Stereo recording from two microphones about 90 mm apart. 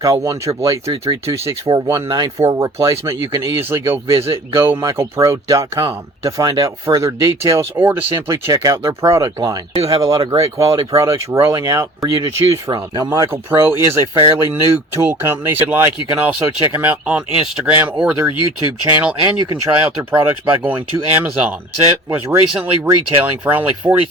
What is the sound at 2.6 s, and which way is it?
Speech, 35° right (ahead or behind).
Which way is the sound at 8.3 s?
40° right (ahead or behind).